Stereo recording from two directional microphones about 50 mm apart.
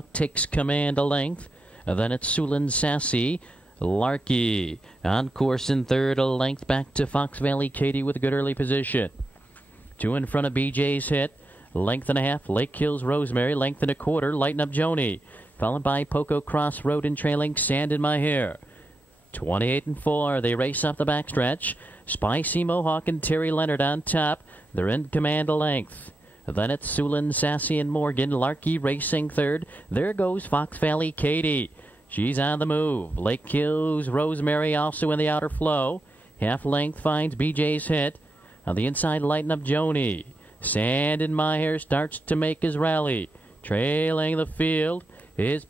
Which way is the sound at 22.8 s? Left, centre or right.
Left.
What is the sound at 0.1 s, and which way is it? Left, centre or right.
Speech, left.